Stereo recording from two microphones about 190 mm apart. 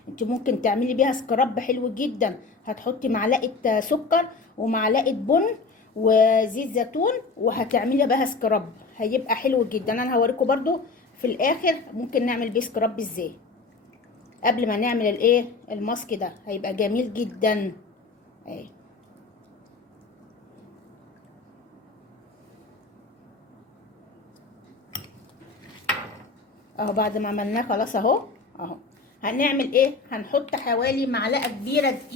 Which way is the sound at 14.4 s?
45° left (ahead or behind).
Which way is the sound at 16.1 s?
45° left (ahead or behind).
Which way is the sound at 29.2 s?
45° left (ahead or behind).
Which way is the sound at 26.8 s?
50° left (ahead or behind).